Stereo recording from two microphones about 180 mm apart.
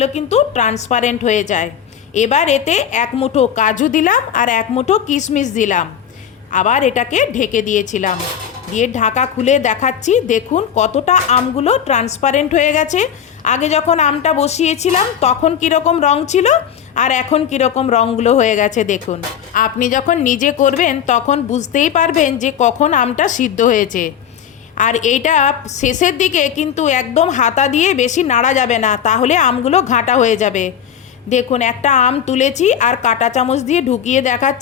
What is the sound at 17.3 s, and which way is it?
A woman's voice, 40° left (ahead or behind).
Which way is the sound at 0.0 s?
40° left (ahead or behind).